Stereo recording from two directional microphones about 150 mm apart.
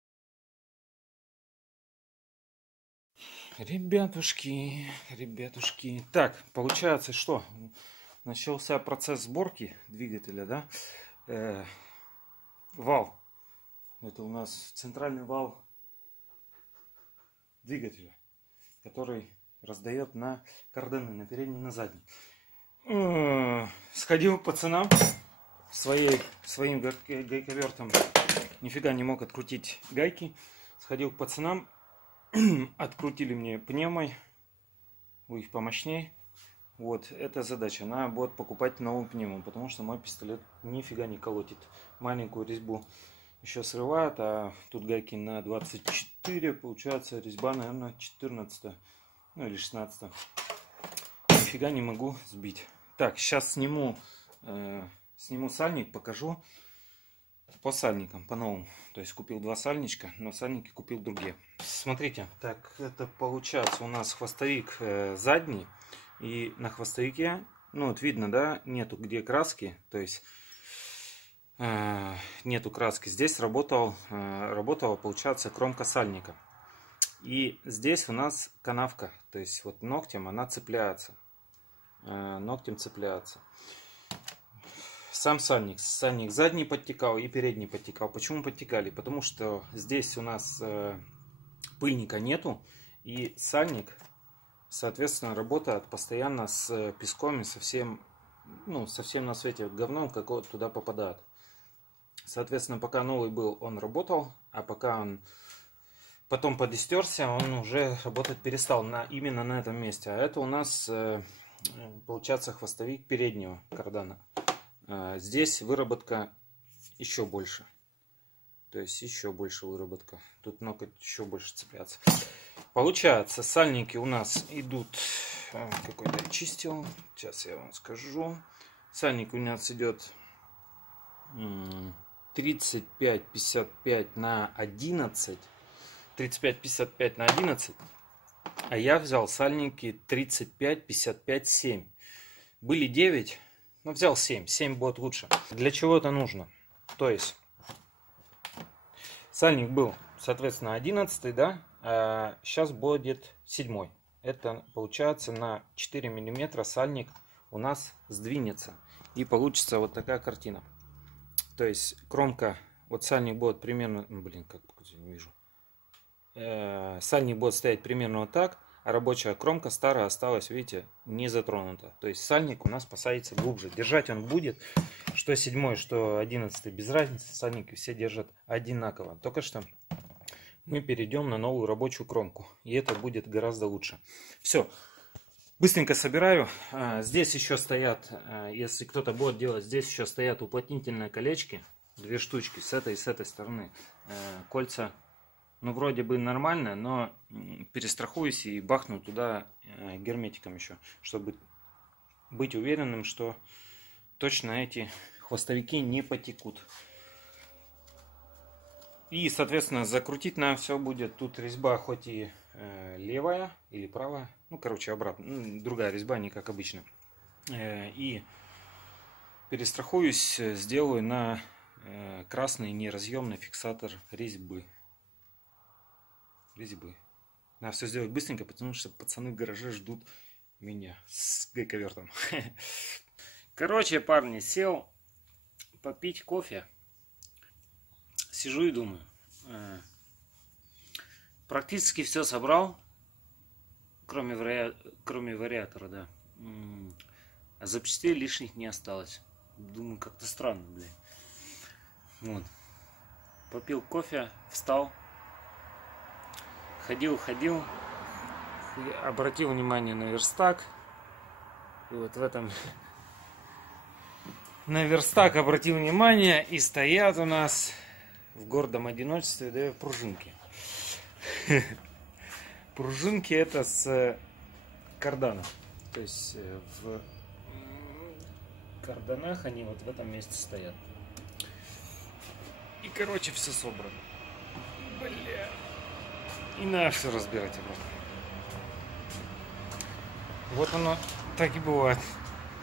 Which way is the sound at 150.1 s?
Centre (ahead or behind).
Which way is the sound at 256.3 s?
Centre (ahead or behind).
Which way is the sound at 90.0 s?
15° left (ahead or behind).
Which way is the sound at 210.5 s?
10° right (ahead or behind).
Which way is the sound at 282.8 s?
Centre (ahead or behind).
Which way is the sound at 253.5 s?
Centre (ahead or behind).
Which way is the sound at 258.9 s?
25° right (ahead or behind).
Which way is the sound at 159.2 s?
65° right (ahead or behind).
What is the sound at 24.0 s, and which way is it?
Speech, centre (ahead or behind).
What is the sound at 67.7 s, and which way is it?
Speech, 15° left (ahead or behind).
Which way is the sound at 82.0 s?
35° left (ahead or behind).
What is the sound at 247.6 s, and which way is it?
Speech, centre (ahead or behind).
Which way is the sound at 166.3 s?
45° right (ahead or behind).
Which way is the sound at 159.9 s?
25° right (ahead or behind).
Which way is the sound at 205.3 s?
30° right (ahead or behind).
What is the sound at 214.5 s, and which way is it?
Speech, centre (ahead or behind).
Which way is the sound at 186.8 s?
10° left (ahead or behind).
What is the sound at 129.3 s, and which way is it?
Speech, 20° left (ahead or behind).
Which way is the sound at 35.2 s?
10° right (ahead or behind).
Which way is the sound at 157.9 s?
10° right (ahead or behind).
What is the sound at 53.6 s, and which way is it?
Speech, 30° left (ahead or behind).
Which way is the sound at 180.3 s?
5° left (ahead or behind).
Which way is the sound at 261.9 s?
25° right (ahead or behind).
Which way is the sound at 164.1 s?
35° right (ahead or behind).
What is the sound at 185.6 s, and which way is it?
Speech, 20° right (ahead or behind).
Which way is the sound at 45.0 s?
10° right (ahead or behind).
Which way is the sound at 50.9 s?
15° right (ahead or behind).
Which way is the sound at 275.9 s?
30° left (ahead or behind).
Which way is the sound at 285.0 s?
Centre (ahead or behind).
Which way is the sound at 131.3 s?
30° left (ahead or behind).